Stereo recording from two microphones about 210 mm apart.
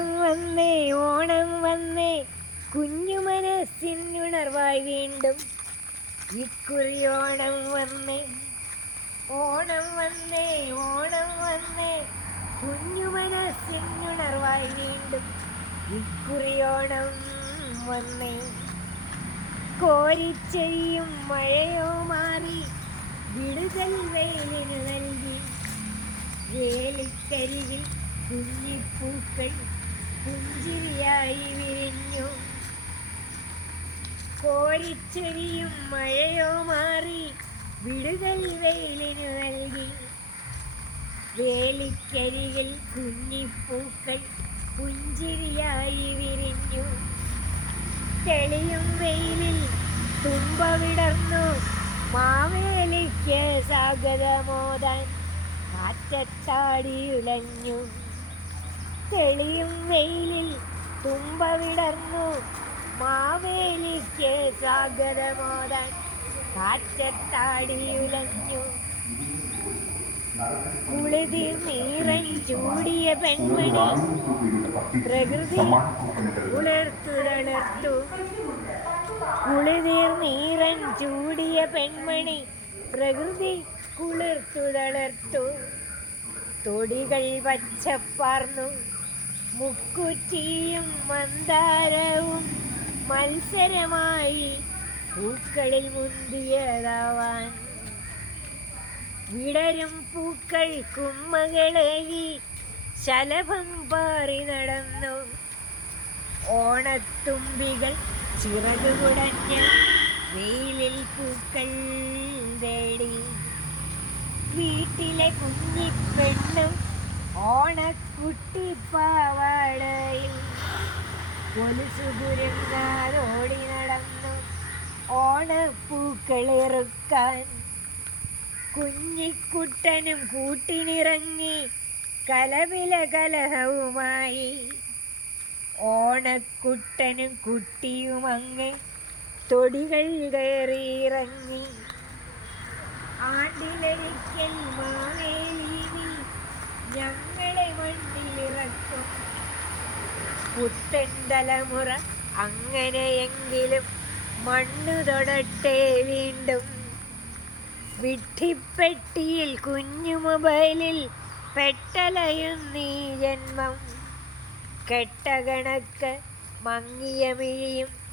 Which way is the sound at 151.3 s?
50° left (ahead or behind).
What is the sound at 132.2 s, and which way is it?
A woman's voice, 20° right (ahead or behind).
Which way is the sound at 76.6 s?
15° left (ahead or behind).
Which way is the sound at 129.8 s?
20° right (ahead or behind).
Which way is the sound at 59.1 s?
15° left (ahead or behind).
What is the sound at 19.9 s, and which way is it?
Speech, 15° left (ahead or behind).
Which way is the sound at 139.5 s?
15° right (ahead or behind).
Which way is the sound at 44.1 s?
15° left (ahead or behind).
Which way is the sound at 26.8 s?
15° left (ahead or behind).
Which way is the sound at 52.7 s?
15° left (ahead or behind).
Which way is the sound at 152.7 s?
Centre (ahead or behind).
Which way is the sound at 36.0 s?
10° left (ahead or behind).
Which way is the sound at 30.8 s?
15° left (ahead or behind).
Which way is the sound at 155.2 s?
35° left (ahead or behind).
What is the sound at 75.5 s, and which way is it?
Speech, 20° right (ahead or behind).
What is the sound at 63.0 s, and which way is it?
Child singing, 15° left (ahead or behind).